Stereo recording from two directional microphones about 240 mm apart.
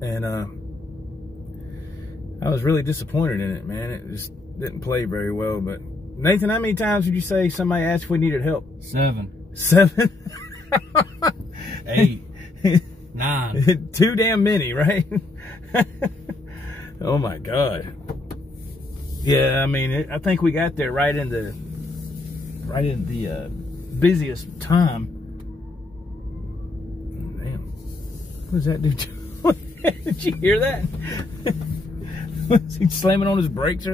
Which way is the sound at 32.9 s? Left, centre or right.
Left.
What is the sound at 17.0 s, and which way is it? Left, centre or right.
Speech, centre.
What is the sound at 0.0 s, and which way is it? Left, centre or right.
A man's voice, centre.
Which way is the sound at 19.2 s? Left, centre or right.
Centre.